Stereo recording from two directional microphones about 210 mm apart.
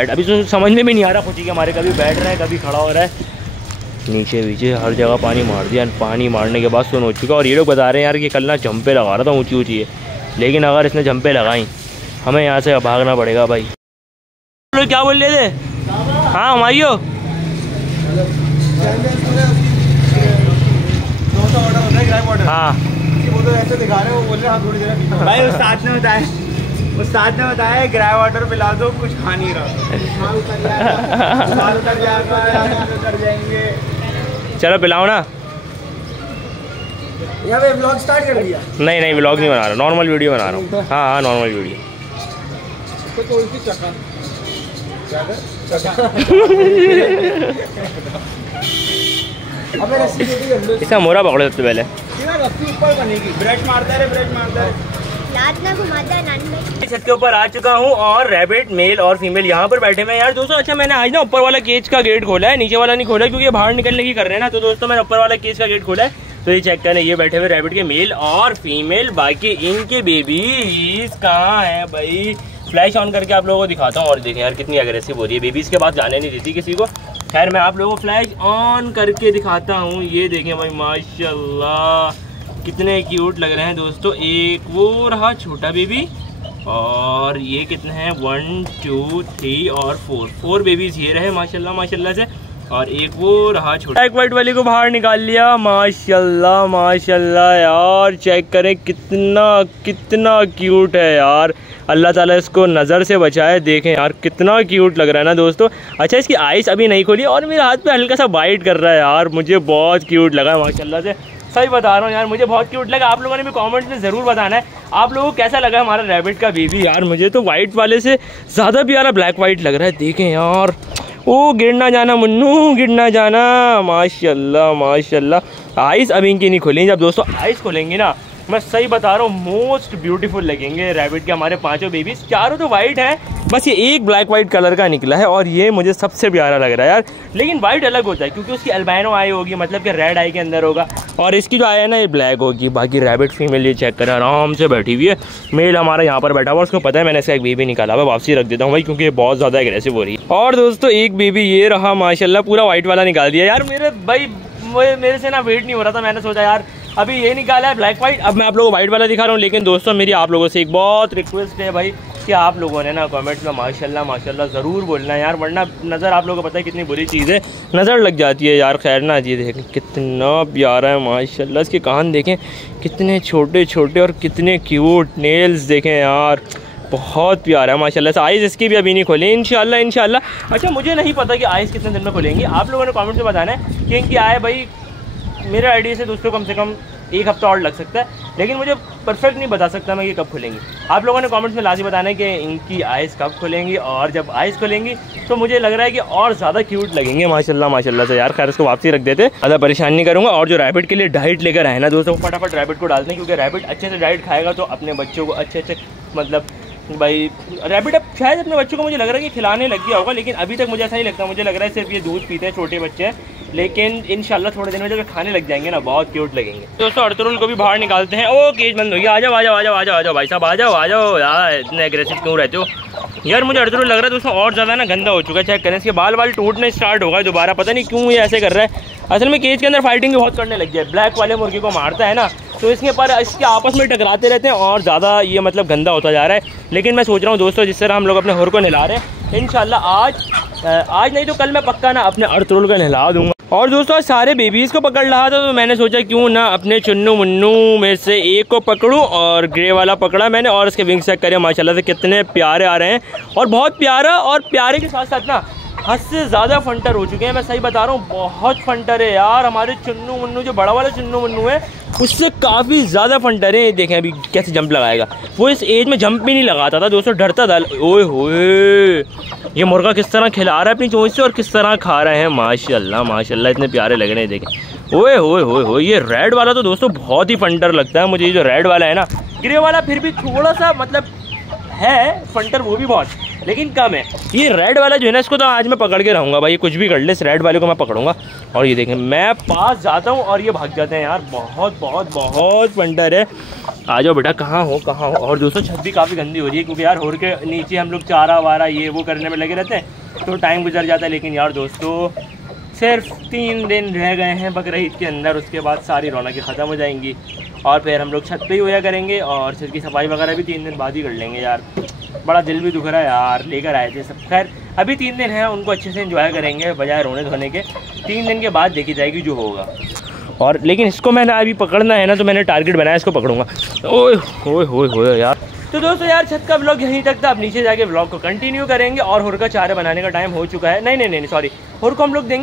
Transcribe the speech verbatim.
अभी तो समझने में नहीं आ रहा खुशी कि हमारे कभी बैठ रहा है कभी खड़ा हो रहा है। नीचे नीचे हर जगह पानी मार दिया। पानी मारने के बाद सुन हो चुका। और ये लोग बता रहे हैं यार कि कल ना जंपे लगा रहा था ऊंची ऊंची है, लेकिन अगर इसने जंपे लगाई हमें यहाँ से भागना पड़ेगा भाई। लोग क्या बोल रहे थे? हाँ हमारी हो हाँ वो तो ऐसे दिखा रहे हो, बोल रहे हाँ थोड़ी देर भाई उस्ताद ने बताया उस्ताद ने बताया ग्राई वाटर पिला दो, कुछ खा नहीं रहा। उतर जाएंगे। चलो पिलाओ ना। यहाँ पे व्लॉग स्टार्ट कर दिया? नहीं नहीं व्लॉग नहीं बना रहा, नॉर्मल वीडियो बना रहा हूँ। हाँ हाँ नॉर्मल वीडियो। इसका मोरा पकड़ो सबसे पहले। ऊपर बनेगी, ब्रश मारता है ब्रश मारता है छत के ऊपर आ चुका हूँ और रैबिट मेल और फीमेल यहाँ पर बैठे हुए हैं यार दोस्तों। अच्छा मैंने आज ना ऊपर वाला केज का गेट खोला है, नीचे वाला नहीं खोला क्योंकि बाहर निकलने की कर रहे हैं ना। तो दोस्तों मैंने ऊपर वाला केज का गेट खोला है। तो ये चेक करें, ये बैठे हुए रैबिट के मेल और फीमेल। बाकी इनके बेबीज कहाँ है भाई? फ्लैश ऑन करके आप लोगों को दिखाता हूँ। और देखें यार कितनी अग्रेसिव हो रही है, बेबीज के बाद जाने नहीं देती किसी को। खैर मैं आप लोगों को फ्लैश ऑन करके दिखाता हूँ। ये देखें भाई माशाल्लाह कितने क्यूट लग रहे हैं दोस्तों। एक वो रहा छोटा बेबी और ये कितने हैं, वन टू थ्री और फोर फोर बेबीज ये रहे माशाल्लाह माशाल्लाह से। और एक वो रहा छोटा। एक वाइट वाली को बाहर निकाल लिया माशाल्लाह माशाल्लाह यार। चेक करें कितना कितना क्यूट है यार। अल्लाह ताला इसको नज़र से बचाए। देखें यार कितना क्यूट लग रहा है ना दोस्तों। अच्छा इसकी आइस अभी नहीं खोली और मेरे हाथ पे हल्का सा बाइट कर रहा है यार। मुझे बहुत क्यूट लगा माशाल्लाह से, सही बता रहा हूँ यार मुझे बहुत क्यूट लगा। आप लोगों ने भी कमेंट्स में ज़रूर बताना है आप लोगों को कैसा लगा हमारा रैबिट का बेबी। यार मुझे तो वाइट वाले से ज़्यादा प्यारा ब्लैक वाइट लग रहा है। देखें यार ओ गिरना जाना मुन्नू गिरना जाना माशाल्लाह माशाल्लाह। आइस अभी इनकी नहीं खुलेंगी, जब दोस्तों आइस खोलेंगी ना मैं सही बता रहा हूँ मोस्ट ब्यूटीफुल लगेंगे रैबिट के हमारे पांचों बेबीज। चारों तो वाइट हैं, बस ये एक ब्लैक वाइट कलर का निकला है और ये मुझे सबसे प्यारा लग रहा है यार। लेकिन वाइट अलग होता है क्योंकि उसकी अल्बाइनो आई होगी, मतलब कि रेड आई के अंदर होगा और इसकी जो आई है ना ये ब्लैक होगी। बाकी रैबिट फीमेल ये चेक करें आराम से बैठी हुई है। मेल हमारा यहाँ पर बैठा हुआ, उसको पता है मैंने इसका एक बेबी निकाला हुआ, वापसी रख देता हूँ भाई क्योंकि ये बहुत ज़्यादा एग्रेसिव हो रही है। और दोस्तों एक बेबी ये रहा माशाल्लाह, पूरा वाइट वाला निकाल दिया यार। मेरे भाई मेरे से ना वेट नहीं हो रहा था, मैंने सोचा यार अभी ये निकाला है ब्लैक वाइट, अब मैं आप लोगों को वाइट वाला दिखा रहा हूँ। लेकिन दोस्तों मेरी आप लोगों से एक बहुत रिक्वेस्ट है भाई कि आप लोगों ने ना कमेंट्स में माशाल्लाह माशाल्लाह ज़रूर बोलना है यार, वरना नज़र आप लोगों को पता है कितनी बुरी चीज़ है, नज़र लग जाती है यार। खैर ना जी देखें कितना प्यारा है माशाल्लाह। इसके कान देखें कितने छोटे छोटे और कितने क्यूट। नेल्स देखें यार बहुत प्यारा है माशाल्लाह से। आइज़ इसकी भी अभी नहीं खोली, इंशाल्लाह इंशाल्लाह। अच्छा मुझे नहीं पता कि आइज़ कितने दिन में खुलेंगी, आप लोगों ने कमेंट में बताना है कि इनकी आए भाई मेरे आइडिया से दोस्तों कम से कम एक हफ्ता और लग सकता है, लेकिन मुझे परफेक्ट नहीं बता सकता मैं ये कब खुलेंगी। आप लोगों ने कमेंट्स में लाजमी बताना है कि इनकी आइज़ कब खुलेंगी, और जब आइज़ खुलेंगी तो मुझे लग रहा है कि और ज़्यादा क्यूट लगेंगे माशाल्लाह माशाल्लाह से यार। खैर इसको वापसी रख देते, ज़्यादा परेशान नहीं करूँगा। और जो रैबिट के लिए डाइट लेकर आए ना दोस्तों, फटाफट रैबिट को डालते हैं, क्योंकि रैबिट अच्छे से डाइट खाएगा तो अपने बच्चों को अच्छे अच्छे मतलब भाई रैबिट अब शायद अपने बच्चों को मुझे लग रहा है कि खिलाने लग गया होगा, लेकिन अभी तक मुझे ऐसा नहीं लगता। मुझे लग रहा है सिर्फ ये दूध पीते हैं, छोटे बच्चे हैं, लेकिन इंशाल्लाह थोड़े दिन में जब खाने लग जाएंगे ना बहुत क्यूट लगेंगे। दोस्तों अर्तुरुल को भी बाहर निकालते हैं। ओ केज बंद हो गया, आ जाओ आ जाओ आ जाओ आ जाओ आ जाओ भाई साहब आ जाओ आ जाओ यार, इतने एग्रेसिव क्यों रहते हो यार। मुझे अर्तुरुल लग रहा है दोस्तों और ज़्यादा ना गंदा हो चुका है, चेक करें इसके बाल बाल टूटने स्टार्ट होगा दोबारा, पता नहीं क्यों ये ऐसे कर रहा है। असल में केज के अंदर फाइटिंग भी बहुत करने लग गया है, ब्लैक वाले मुर्गे को मारता है ना तो इसके पर इसके आपस में टकराते रहते हैं और ज़्यादा ये मतलब गंदा होता जा रहा है। लेकिन मैं सोच रहा हूँ दोस्तों जिस तरह हम लोग अपने हुर को नहला रहे हैं, इंशाल्लाह आज आज नहीं तो कल मैं पक्का ना अपने अर्तुरुल को नहला दूँगा। और दोस्तों सारे बेबीज़ को पकड़ रहा था तो मैंने सोचा क्यों ना अपने चुन्नू मुन्नू में से एक को पकड़ूं, और ग्रे वाला पकड़ा मैंने और इसके विंग्स चेक करें माशाल्लाह से कितने प्यारे आ रहे हैं। और बहुत प्यारा, और प्यारे के साथ साथ ना हद से ज़्यादा फंटर हो चुके हैं, मैं सही बता रहा हूँ बहुत फंटर है यार। हमारे चुन्नू मुन्नू जो बड़ा वाला चुन्नू मुन्नू है उससे काफ़ी ज़्यादा फंटर है। देखें अभी कैसे जंप लगाएगा, वो इस एज में जंप भी नहीं लगाता था दोस्तों, डरता था। ओए होए ये मुर्गा किस तरह खिला रहा है अपनी चोंच से और किस तरह खा रहे हैं माशाल्लाह माशाल्लाह, इतने प्यारे लग रहे हैं। देखें ओए होए होए होए ये रेड वाला तो दोस्तों बहुत ही फंटर लगता है मुझे। ये जो रेड वाला है ना, ग्रे वाला फिर भी थोड़ा सा मतलब है फंटर, वो भी बहुत लेकिन कम है। ये रेड वाला जो है ना इसको तो आज मैं पकड़ के रहूँगा भाई, कुछ भी कर ले इस रेड वाले को मैं पकड़ूंगा। और ये देखें मैं पास जाता हूँ और ये भाग जाते हैं यार, बहुत बहुत बहुत फंटर है। आ जाओ बेटा, कहाँ हो कहाँ हो। और दोस्तों छत भी काफ़ी गंदी हो रही है क्योंकि यार होर के नीचे हम लोग चारा वारा ये वो करने में लगे रहते हैं तो टाइम गुजर जाता है। लेकिन यार दोस्तों सिर्फ तीन दिन रह गए हैं बकरीद के अंदर, उसके बाद सारी रौनकें ख़त्म हो जाएंगी और फिर हम लोग छत पे ही होया करेंगे और छत की सफाई वगैरह भी तीन दिन बाद ही कर लेंगे। यार बड़ा दिल भी दुख रहा है यार, लेकर आए थे सब। खैर अभी तीन दिन हैं, उनको अच्छे से एंजॉय करेंगे बजाय रोने धोने के। तीन दिन के बाद देखी जाएगी जो होगा। और लेकिन इसको मैंने अभी पकड़ना है ना तो मैंने टारगेट बनाया, इसको पकड़ूंगा। ओए होए होए होए यार। तो दोस्तों यार छत का व्लॉग यहीं तक था, अब नीचे जाके व्लॉग को कंटिन्यू करेंगे। और हुर का चारे बनाने का टाइम हो चुका है। नहीं नहीं नहीं सॉरी, हुर को हम लोग देंगे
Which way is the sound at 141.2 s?
25° left (ahead or behind).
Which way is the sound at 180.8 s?
10° right (ahead or behind).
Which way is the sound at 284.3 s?
30° left (ahead or behind).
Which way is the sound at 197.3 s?
15° left (ahead or behind).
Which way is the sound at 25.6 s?
45° right (ahead or behind).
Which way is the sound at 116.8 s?
35° left (ahead or behind).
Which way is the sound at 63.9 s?
Centre (ahead or behind).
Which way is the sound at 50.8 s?
5° left (ahead or behind).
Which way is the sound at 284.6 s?
15° left (ahead or behind).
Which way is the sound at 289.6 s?
10° right (ahead or behind).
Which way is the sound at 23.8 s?
25° right (ahead or behind).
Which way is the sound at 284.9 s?
5° left (ahead or behind).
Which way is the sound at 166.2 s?
10° right (ahead or behind).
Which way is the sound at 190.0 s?
10° right (ahead or behind).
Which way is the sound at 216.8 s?
Centre (ahead or behind).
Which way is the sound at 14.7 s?
Centre (ahead or behind).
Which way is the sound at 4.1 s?
10° left (ahead or behind).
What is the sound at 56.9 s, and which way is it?
Speech, 10° right (ahead or behind).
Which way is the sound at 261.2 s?
5° right (ahead or behind).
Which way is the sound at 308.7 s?
10° right (ahead or behind).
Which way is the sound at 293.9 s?
Centre (ahead or behind).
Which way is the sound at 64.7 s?
15° right (ahead or behind).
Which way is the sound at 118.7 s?
10° left (ahead or behind).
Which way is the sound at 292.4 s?
40° left (ahead or behind).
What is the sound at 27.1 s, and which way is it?
Speech, 15° right (ahead or behind).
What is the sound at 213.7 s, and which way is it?
Speech, 10° right (ahead or behind).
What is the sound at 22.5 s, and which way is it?
Speech, 10° left (ahead or behind).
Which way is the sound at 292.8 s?
20° left (ahead or behind).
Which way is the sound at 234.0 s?
20° left (ahead or behind).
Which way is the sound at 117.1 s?
15° left (ahead or behind).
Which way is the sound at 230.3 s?
10° right (ahead or behind).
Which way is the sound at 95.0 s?
10° left (ahead or behind).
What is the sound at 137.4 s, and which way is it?
Speech, 5° right (ahead or behind).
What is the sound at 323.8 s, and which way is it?
Speech, centre (ahead or behind).